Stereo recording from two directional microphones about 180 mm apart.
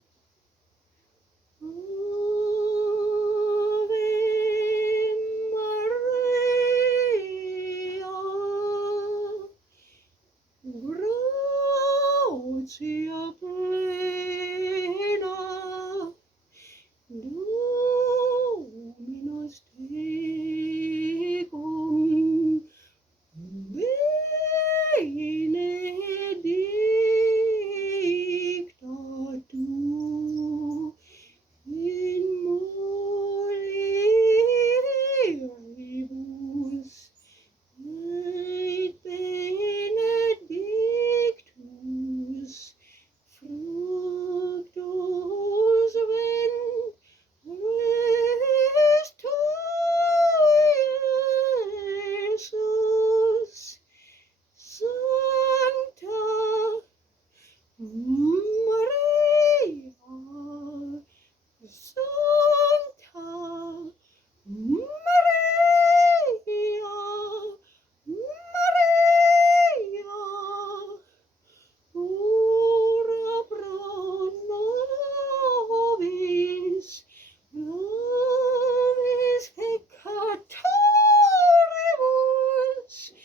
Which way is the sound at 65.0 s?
15° left (ahead or behind).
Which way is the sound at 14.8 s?
15° left (ahead or behind).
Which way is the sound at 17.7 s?
15° left (ahead or behind).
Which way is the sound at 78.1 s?
15° left (ahead or behind).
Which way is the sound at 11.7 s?
15° left (ahead or behind).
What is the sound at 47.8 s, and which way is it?
Humming, 15° left (ahead or behind).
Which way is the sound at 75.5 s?
15° left (ahead or behind).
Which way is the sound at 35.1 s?
15° left (ahead or behind).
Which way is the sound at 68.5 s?
15° left (ahead or behind).